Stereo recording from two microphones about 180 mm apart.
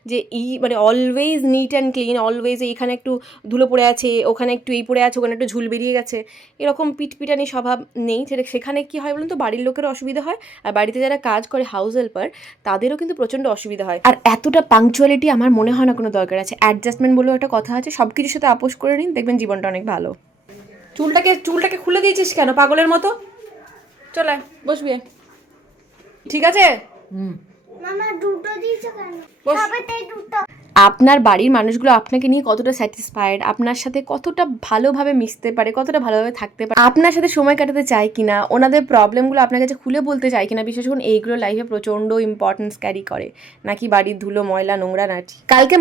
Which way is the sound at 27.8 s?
55° right (ahead or behind).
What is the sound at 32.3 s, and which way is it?
Speech, 20° left (ahead or behind).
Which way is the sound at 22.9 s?
10° right (ahead or behind).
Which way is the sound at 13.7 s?
10° right (ahead or behind).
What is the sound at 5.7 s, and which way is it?
Speech, 20° right (ahead or behind).